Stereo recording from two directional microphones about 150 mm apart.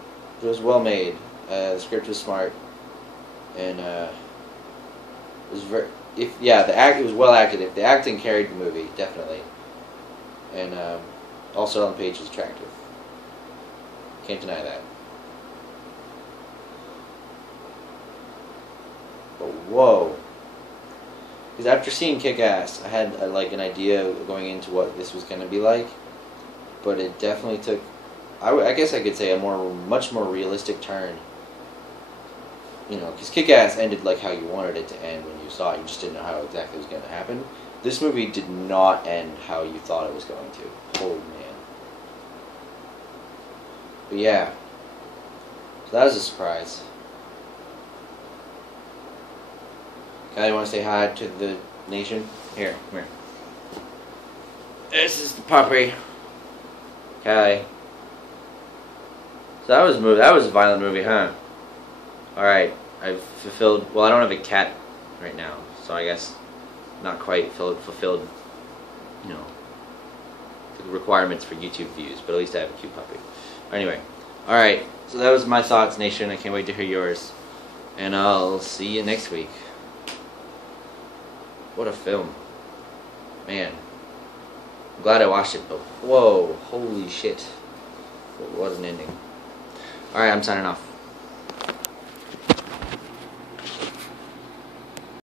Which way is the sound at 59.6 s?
10° left (ahead or behind).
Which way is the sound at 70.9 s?
5° left (ahead or behind).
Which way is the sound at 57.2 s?
10° left (ahead or behind).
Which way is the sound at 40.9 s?
40° left (ahead or behind).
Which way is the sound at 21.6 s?
5° left (ahead or behind).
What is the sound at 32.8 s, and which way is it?
Speech, 5° left (ahead or behind).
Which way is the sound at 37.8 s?
5° left (ahead or behind).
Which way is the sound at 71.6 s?
5° left (ahead or behind).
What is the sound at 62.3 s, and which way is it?
Speech, 5° left (ahead or behind).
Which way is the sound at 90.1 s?
5° left (ahead or behind).